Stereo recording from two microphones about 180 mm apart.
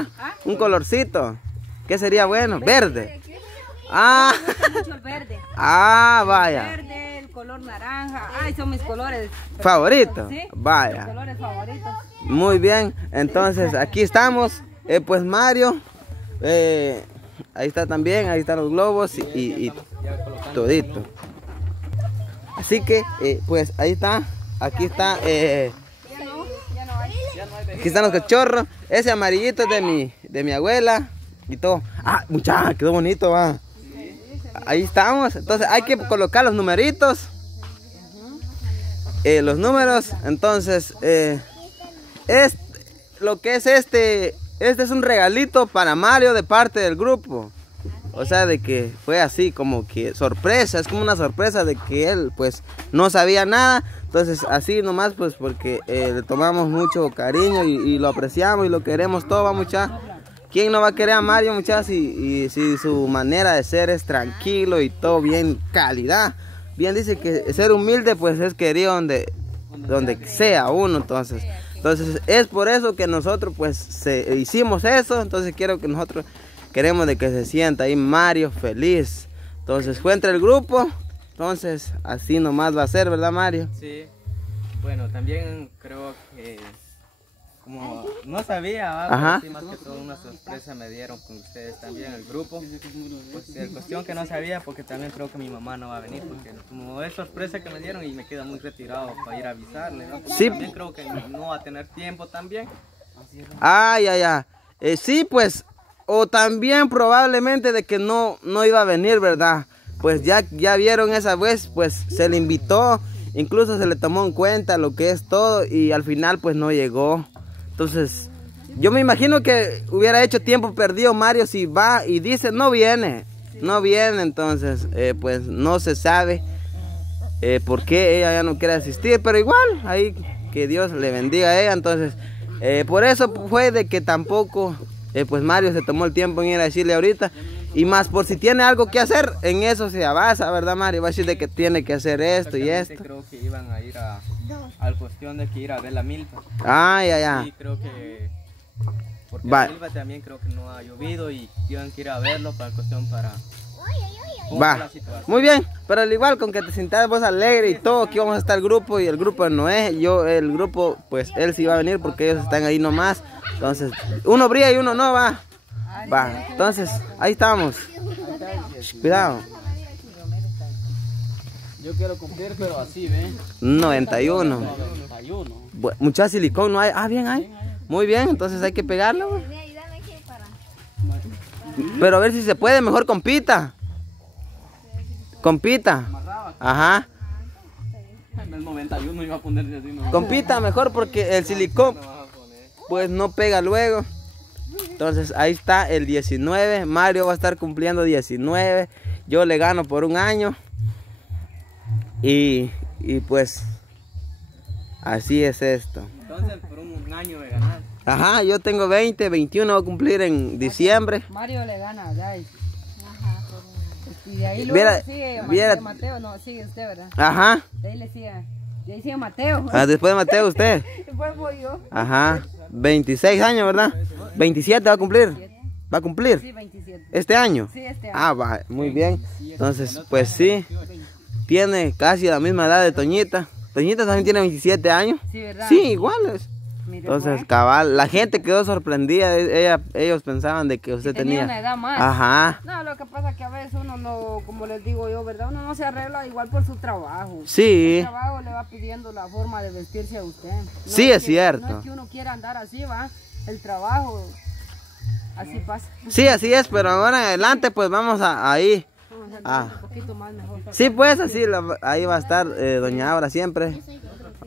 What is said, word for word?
¿Ah? Un colorcito. ¿Qué sería bueno? Verde. Verde. Ah. Me gusta mucho el verde. Ah, vaya. El verde, el color naranja. Ay, son mis colores favoritos. ¿Sí? Vaya. Mis colores favoritos. Muy bien. Entonces, aquí estamos. Eh, pues Mario. Eh, ahí está también. Ahí están los globos y, y, y todito. Así que, eh, pues ahí está. Aquí está. Eh, aquí están los cachorros. Ese amarillito es de mi, de mi abuela. Y todo. Ah, muchacha, quedó bonito, va. Ahí estamos. Entonces hay que colocar los numeritos. Eh, los números. Entonces, eh, es, lo que es este. Este es un regalito para Mario de parte del grupo. O sea, de que fue así como que sorpresa. Es como una sorpresa de que él pues no sabía nada. Entonces así nomás pues porque eh, le tomamos mucho cariño y, y lo apreciamos y lo queremos todo, va, muchachos. ¿Quién no va a querer a Mario, muchachos? Y, y si su manera de ser es tranquilo y todo bien calidad. Bien dice que ser humilde pues es querido donde, donde sea uno. Entonces, entonces es por eso que nosotros pues se, hicimos eso. Entonces quiero que nosotros queremos de que se sienta ahí Mario feliz. Entonces fue entre el grupo. Entonces así nomás va a ser, ¿verdad, Mario? Sí. Bueno, también creo que como no sabía, ¿verdad? Sí, más que todo una sorpresa me dieron con ustedes también, el grupo. Pues es cuestión que no sabía porque también creo que mi mamá no va a venir porque como es sorpresa que me dieron y me queda muy retirado para ir a avisarle, ¿no? Sí. También creo que no va a tener tiempo también. Ah, ya, ya. Eh, sí, pues, o también probablemente de que no, no iba a venir, ¿verdad? Pues ya, ya vieron esa vez, pues se le invitó, incluso se le tomó en cuenta lo que es todo y al final pues no llegó. Entonces, yo me imagino que hubiera hecho tiempo perdido Mario si va y dice no viene, no viene, entonces eh, pues no se sabe eh, por qué ella ya no quiere asistir, pero igual, ahí que Dios le bendiga a ella. Entonces, eh, por eso fue de que tampoco eh, pues Mario se tomó el tiempo en ir a decirle ahorita. Y más por si tiene algo que hacer, en eso se avanza, ¿verdad, Mario? Va a decir de que tiene que hacer esto y esto. Creo que iban a ir a, a cuestión de que ir a ver la milpa. Ah, ya, ya. Sí, creo que, porque va. La milpa también creo que no ha llovido y iban que ir a verlo para cuestión para... Va, muy bien, pero al igual con que te sientas vos alegre y todo, aquí vamos a estar el grupo y el grupo no es, yo, el grupo, pues él sí va a venir porque ellos están ahí nomás. Entonces, uno brilla y uno no va. Va, entonces, ahí estamos. Cuidado. Yo quiero cumplir, pero así, ¿ven? noventa y uno. noventa y uno. Mucha silicón no hay. Ah, bien, hay. Muy bien, entonces hay que pegarlo. Pero a ver si se puede, mejor con pita. Con pita. Ajá. En el noventa y uno iba a ponerse así. Con pita mejor porque el silicón pues no pega luego. Entonces ahí está el diecinueve, Mario va a estar cumpliendo diecinueve, yo le gano por un año y, y pues así es esto. Entonces por un año de ganar. Ajá, yo tengo veinte, veintiuno voy a cumplir en diciembre. Mario le gana a Guy. Ajá, por un... Y de ahí luego viera, sigue viera... Mateo, no, sigue usted, ¿verdad? Ajá. De ahí le sigue, de ahí sigue Mateo. Ah, después de Mateo usted. Después voy yo. Ajá, veintiséis años, ¿verdad? veintisiete va a cumplir. ¿Va a cumplir? Sí, veintisiete. ¿Este año? Sí, este año. Ah, va, muy bien. Entonces, pues sí. Tiene casi la misma edad de Toñita. Toñita también tiene veintisiete años. Sí, ¿verdad? Sí, iguales. Entonces, cabal, la gente quedó sorprendida. Ella, ellos pensaban de que usted tenía, tenía una edad más. Ajá. No, lo que pasa es que a veces uno no, como les digo yo, ¿verdad? Uno no se arregla igual por su trabajo. Sí. El trabajo le va pidiendo la forma de vestirse a usted. No sí, es, es que, cierto. No es que uno quiera andar así, va. El trabajo, así pasa. Sí, así es, pero ahora en adelante pues vamos a ahí. Vamos a ah. un poquito más mejor. Sí, pues así, la, ahí va a estar eh, doña Abra siempre.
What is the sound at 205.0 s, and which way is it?
Speech, 10° left (ahead or behind).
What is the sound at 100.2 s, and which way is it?
Speech, 10° left (ahead or behind).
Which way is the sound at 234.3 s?
10° right (ahead or behind).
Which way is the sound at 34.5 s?
10° left (ahead or behind).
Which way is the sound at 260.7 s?
10° left (ahead or behind).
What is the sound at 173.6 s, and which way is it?
Speech, 5° right (ahead or behind).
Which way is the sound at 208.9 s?
5° right (ahead or behind).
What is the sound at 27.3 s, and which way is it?
Speech, centre (ahead or behind).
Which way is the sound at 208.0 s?
35° left (ahead or behind).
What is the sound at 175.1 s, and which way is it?
Speech, 30° left (ahead or behind).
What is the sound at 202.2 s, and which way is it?
Speech, 5° left (ahead or behind).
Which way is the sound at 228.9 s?
10° right (ahead or behind).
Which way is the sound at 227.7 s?
15° left (ahead or behind).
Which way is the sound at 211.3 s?
30° left (ahead or behind).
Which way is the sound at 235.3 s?
5° left (ahead or behind).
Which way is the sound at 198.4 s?
10° left (ahead or behind).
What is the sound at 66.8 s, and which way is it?
Speech, 20° left (ahead or behind).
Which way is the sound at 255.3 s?
15° left (ahead or behind).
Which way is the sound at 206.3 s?
15° right (ahead or behind).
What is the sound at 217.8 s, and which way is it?
Speech, 20° left (ahead or behind).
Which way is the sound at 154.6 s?
5° left (ahead or behind).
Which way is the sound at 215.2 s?
20° left (ahead or behind).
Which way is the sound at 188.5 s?
Centre (ahead or behind).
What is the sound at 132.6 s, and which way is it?
Speech, 10° left (ahead or behind).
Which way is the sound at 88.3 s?
5° left (ahead or behind).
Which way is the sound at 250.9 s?
5° right (ahead or behind).